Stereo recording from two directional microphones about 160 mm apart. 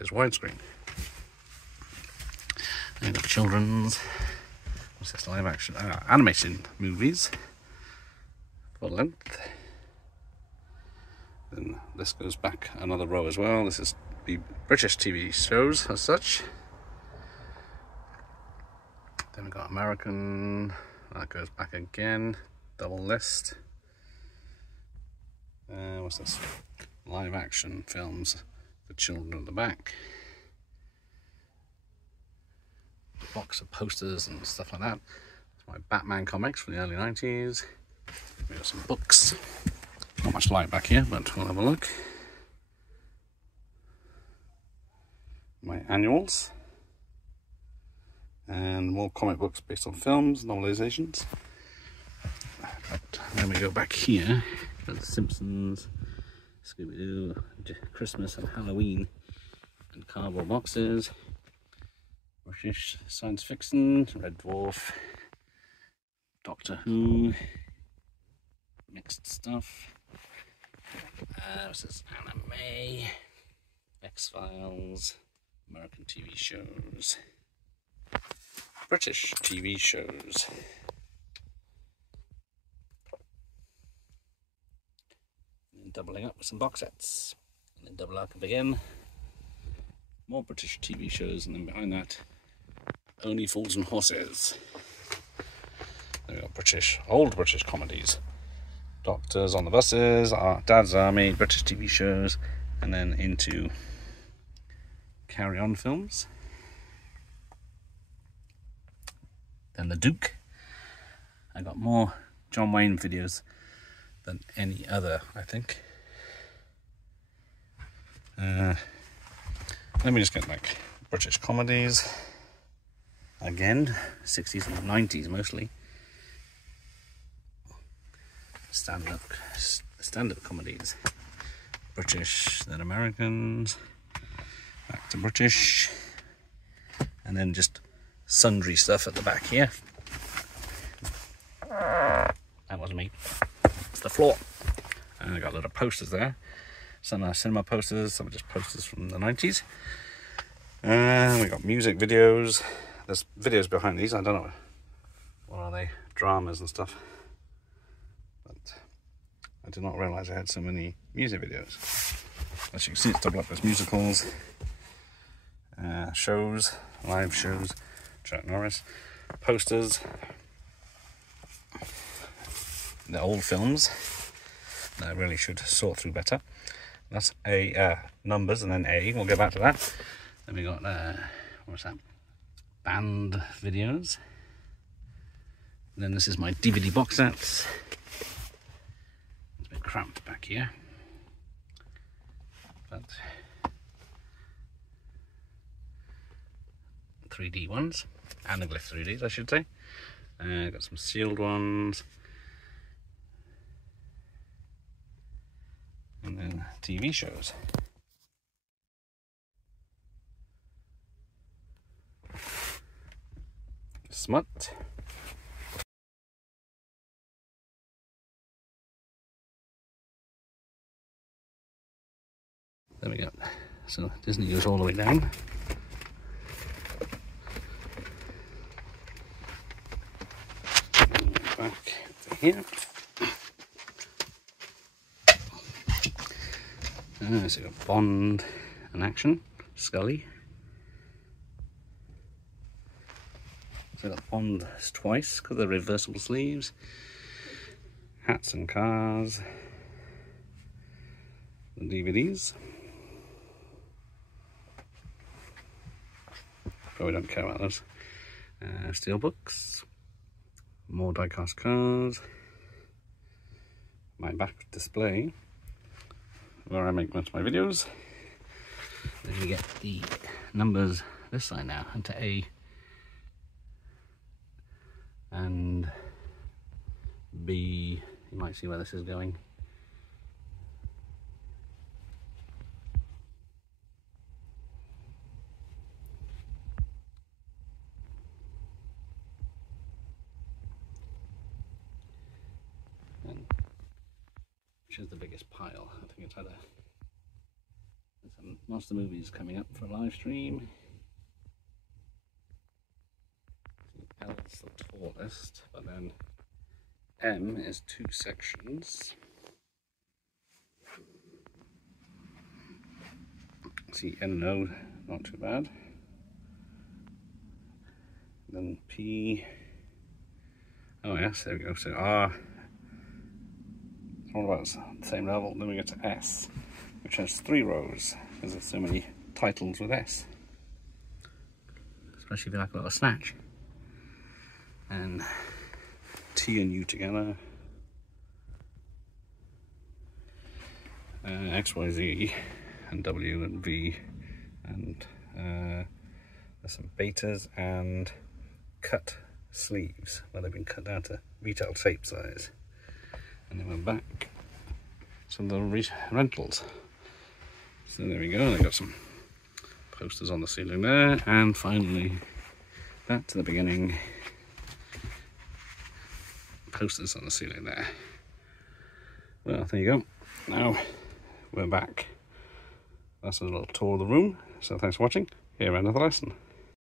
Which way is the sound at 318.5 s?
10° left (ahead or behind).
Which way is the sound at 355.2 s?
5° left (ahead or behind).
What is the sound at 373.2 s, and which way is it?
Speech, 15° left (ahead or behind).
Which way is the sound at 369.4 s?
5° left (ahead or behind).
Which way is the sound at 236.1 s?
20° left (ahead or behind).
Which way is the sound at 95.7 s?
40° left (ahead or behind).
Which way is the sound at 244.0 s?
20° left (ahead or behind).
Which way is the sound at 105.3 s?
5° left (ahead or behind).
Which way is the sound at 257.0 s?
10° left (ahead or behind).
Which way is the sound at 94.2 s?
45° left (ahead or behind).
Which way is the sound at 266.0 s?
Centre (ahead or behind).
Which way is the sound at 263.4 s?
20° left (ahead or behind).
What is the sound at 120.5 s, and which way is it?
Speech, 30° left (ahead or behind).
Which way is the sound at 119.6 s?
30° left (ahead or behind).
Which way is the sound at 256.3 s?
15° left (ahead or behind).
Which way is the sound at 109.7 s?
10° left (ahead or behind).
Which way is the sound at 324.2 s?
10° left (ahead or behind).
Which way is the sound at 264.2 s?
20° left (ahead or behind).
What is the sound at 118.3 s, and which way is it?
Speech, 35° left (ahead or behind).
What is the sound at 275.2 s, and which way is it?
Speech, 15° left (ahead or behind).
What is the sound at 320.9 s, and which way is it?
Speech, 10° left (ahead or behind).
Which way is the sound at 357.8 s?
10° left (ahead or behind).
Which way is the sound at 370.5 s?
25° left (ahead or behind).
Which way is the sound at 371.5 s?
20° left (ahead or behind).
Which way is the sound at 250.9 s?
15° left (ahead or behind).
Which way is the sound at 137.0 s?
20° left (ahead or behind).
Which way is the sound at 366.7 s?
Centre (ahead or behind).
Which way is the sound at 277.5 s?
25° left (ahead or behind).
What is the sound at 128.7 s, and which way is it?
Speech, 15° left (ahead or behind).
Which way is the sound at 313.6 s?
15° left (ahead or behind).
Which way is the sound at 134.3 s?
35° left (ahead or behind).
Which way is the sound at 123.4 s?
20° left (ahead or behind).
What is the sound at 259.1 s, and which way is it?
Speech, 10° left (ahead or behind).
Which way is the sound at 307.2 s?
20° left (ahead or behind).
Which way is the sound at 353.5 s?
5° left (ahead or behind).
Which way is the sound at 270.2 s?
10° left (ahead or behind).